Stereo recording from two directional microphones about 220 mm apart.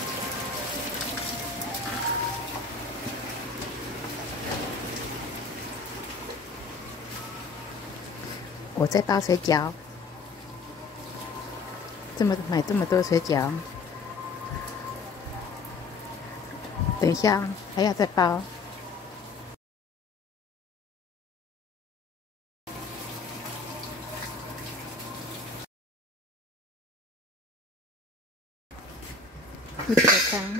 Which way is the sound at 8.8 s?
15° left (ahead or behind).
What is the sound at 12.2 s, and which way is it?
Speech, 15° left (ahead or behind).